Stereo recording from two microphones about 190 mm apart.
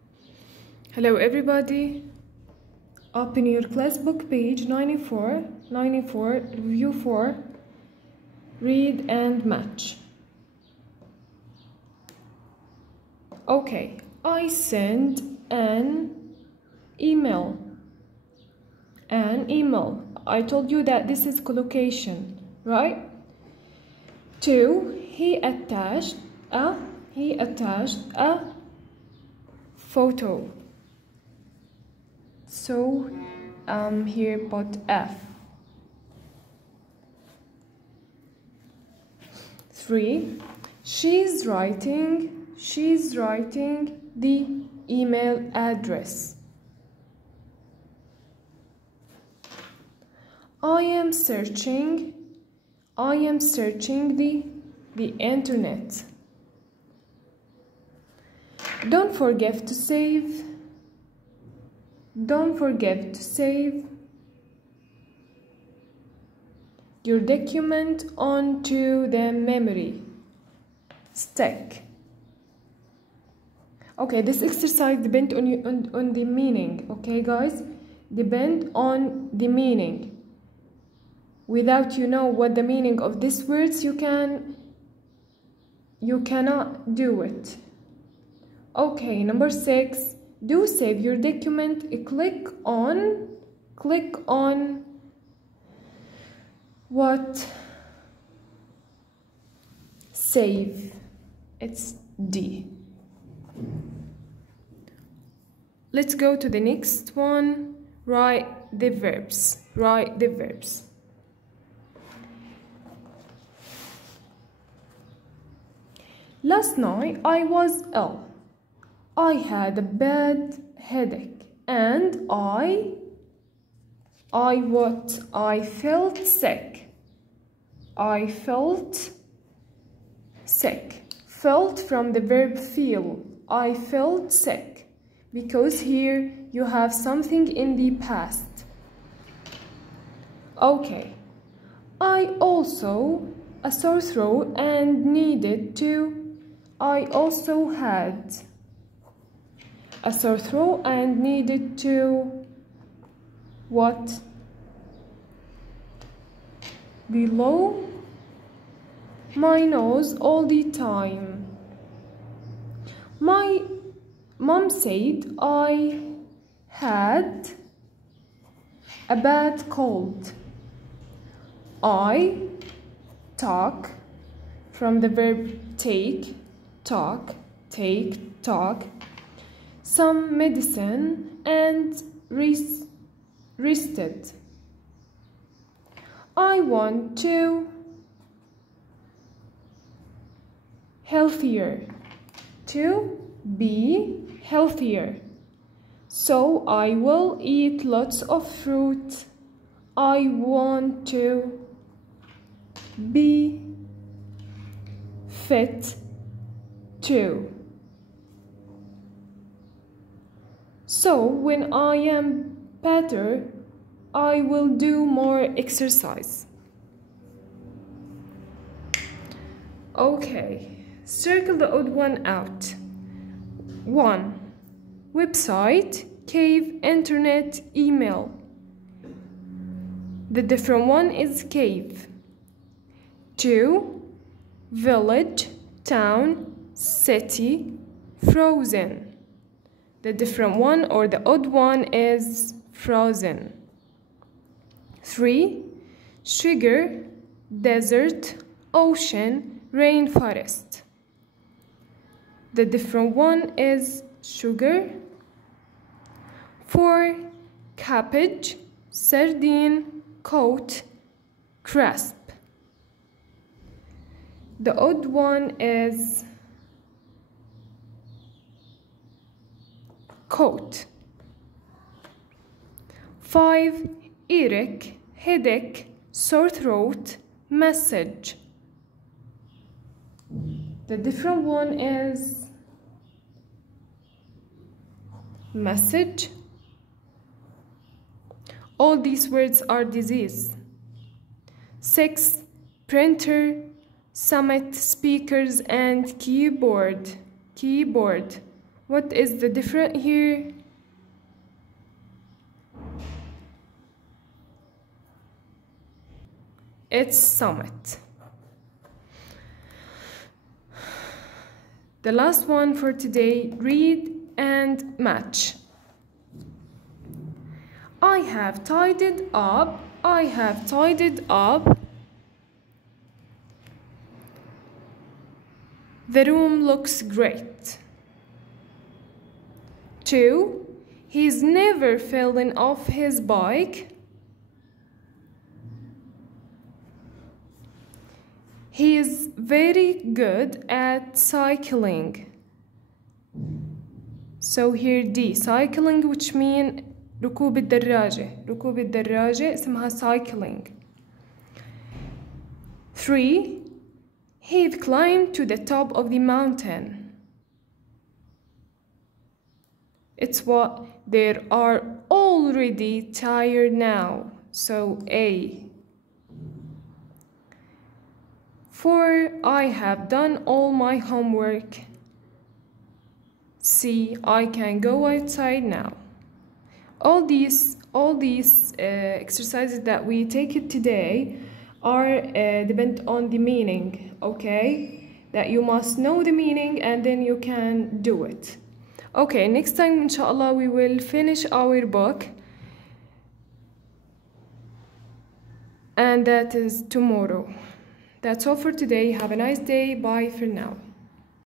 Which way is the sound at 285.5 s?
40° right (ahead or behind).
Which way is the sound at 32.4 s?
Centre (ahead or behind).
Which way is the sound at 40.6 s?
25° right (ahead or behind).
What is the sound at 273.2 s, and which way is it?
A woman's voice, 60° right (ahead or behind).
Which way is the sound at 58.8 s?
25° right (ahead or behind).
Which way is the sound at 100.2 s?
25° right (ahead or behind).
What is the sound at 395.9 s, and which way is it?
A woman's voice, 60° right (ahead or behind).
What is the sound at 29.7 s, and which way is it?
A woman's voice, 40° right (ahead or behind).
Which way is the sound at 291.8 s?
60° right (ahead or behind).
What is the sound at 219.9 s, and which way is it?
A woman's voice, 55° right (ahead or behind).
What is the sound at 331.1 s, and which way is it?
A woman's voice, 60° right (ahead or behind).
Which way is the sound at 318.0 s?
60° right (ahead or behind).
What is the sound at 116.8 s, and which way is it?
A woman's voice, 10° right (ahead or behind).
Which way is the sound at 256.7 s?
60° right (ahead or behind).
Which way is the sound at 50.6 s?
25° right (ahead or behind).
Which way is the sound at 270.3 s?
60° right (ahead or behind).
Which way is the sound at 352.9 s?
55° right (ahead or behind).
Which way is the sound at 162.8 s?
25° right (ahead or behind).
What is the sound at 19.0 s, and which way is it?
A woman's voice, 35° right (ahead or behind).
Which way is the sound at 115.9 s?
35° right (ahead or behind).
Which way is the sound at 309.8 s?
60° right (ahead or behind).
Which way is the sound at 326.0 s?
55° right (ahead or behind).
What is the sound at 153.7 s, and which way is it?
A woman's voice, 25° right (ahead or behind).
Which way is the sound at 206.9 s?
25° right (ahead or behind).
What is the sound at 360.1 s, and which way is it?
Speech, 55° right (ahead or behind).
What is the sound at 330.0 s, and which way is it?
A woman's voice, 55° right (ahead or behind).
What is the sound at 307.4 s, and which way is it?
A woman's voice, 65° right (ahead or behind).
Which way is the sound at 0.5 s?
45° right (ahead or behind).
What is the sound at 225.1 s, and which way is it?
A woman's voice, 55° right (ahead or behind).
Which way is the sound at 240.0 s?
60° right (ahead or behind).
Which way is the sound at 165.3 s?
25° right (ahead or behind).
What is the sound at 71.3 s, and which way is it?
A woman's voice, 10° right (ahead or behind).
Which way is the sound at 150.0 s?
30° right (ahead or behind).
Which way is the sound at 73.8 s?
15° right (ahead or behind).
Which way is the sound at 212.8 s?
30° right (ahead or behind).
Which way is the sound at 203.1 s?
15° right (ahead or behind).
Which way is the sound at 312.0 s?
60° right (ahead or behind).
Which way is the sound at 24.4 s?
30° right (ahead or behind).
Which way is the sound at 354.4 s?
55° right (ahead or behind).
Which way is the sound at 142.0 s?
20° right (ahead or behind).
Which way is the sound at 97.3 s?
20° right (ahead or behind).